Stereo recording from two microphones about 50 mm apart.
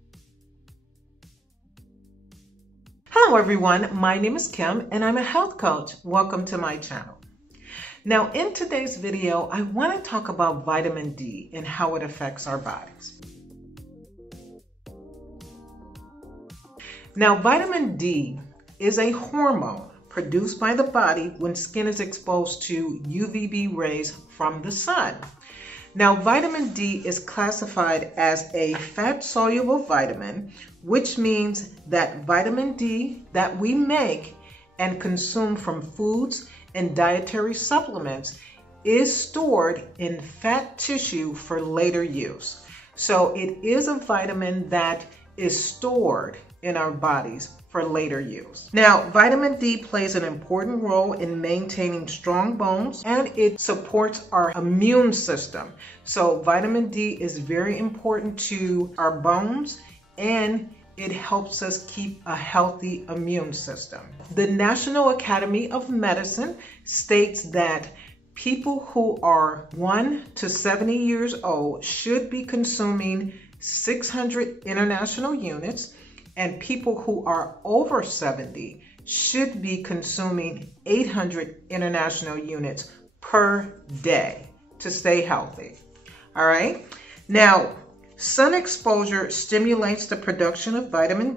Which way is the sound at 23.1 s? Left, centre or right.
Left.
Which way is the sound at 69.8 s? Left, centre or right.
Left.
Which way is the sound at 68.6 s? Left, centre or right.
Left.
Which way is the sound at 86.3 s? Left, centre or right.
Left.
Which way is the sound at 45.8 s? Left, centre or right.
Left.